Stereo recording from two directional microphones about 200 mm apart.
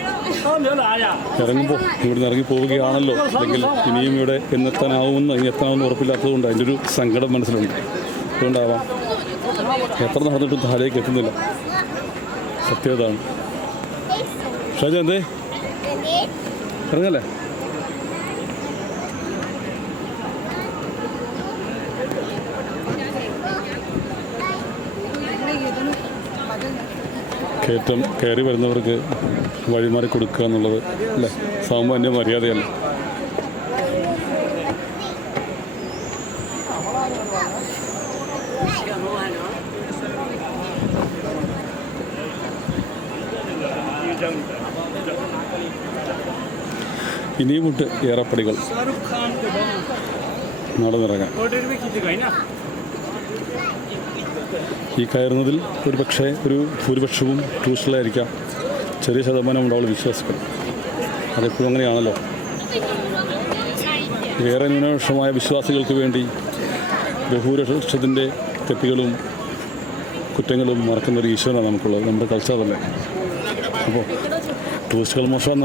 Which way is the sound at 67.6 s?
30° left (ahead or behind).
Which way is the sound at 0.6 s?
40° right (ahead or behind).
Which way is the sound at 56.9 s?
40° left (ahead or behind).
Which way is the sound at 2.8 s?
30° left (ahead or behind).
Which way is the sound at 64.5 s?
35° left (ahead or behind).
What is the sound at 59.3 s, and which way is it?
Speech, 40° left (ahead or behind).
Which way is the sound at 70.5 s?
35° left (ahead or behind).